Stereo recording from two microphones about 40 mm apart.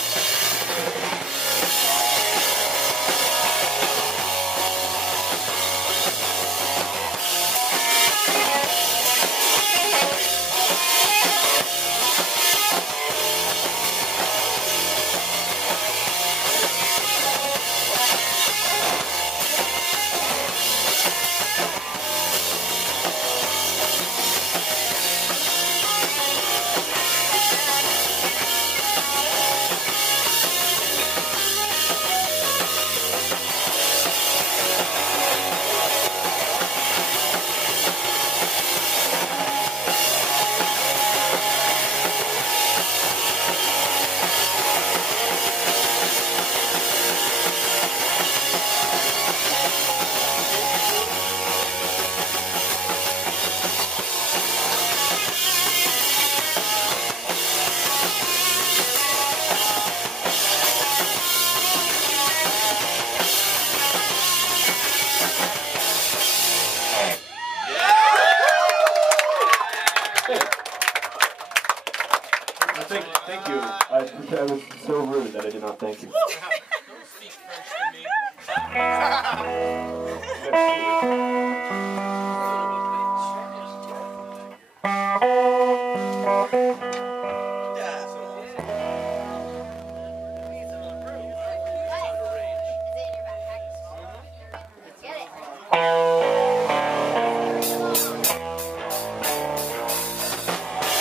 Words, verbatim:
Thank, thank you. I, I was so rude that I did not thank you. Don't speak French to me.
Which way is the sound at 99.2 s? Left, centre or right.
Centre.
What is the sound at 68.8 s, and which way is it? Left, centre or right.
Crowd, centre.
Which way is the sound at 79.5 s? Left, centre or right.
Centre.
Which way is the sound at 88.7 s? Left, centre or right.
Centre.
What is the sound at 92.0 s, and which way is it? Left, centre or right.
Music, centre.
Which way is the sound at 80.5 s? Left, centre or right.
Centre.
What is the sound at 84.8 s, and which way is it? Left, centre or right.
Music, centre.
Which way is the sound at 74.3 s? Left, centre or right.
Centre.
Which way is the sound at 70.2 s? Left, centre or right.
Centre.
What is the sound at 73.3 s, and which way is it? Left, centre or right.
Music, right.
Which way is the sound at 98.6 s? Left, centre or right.
Left.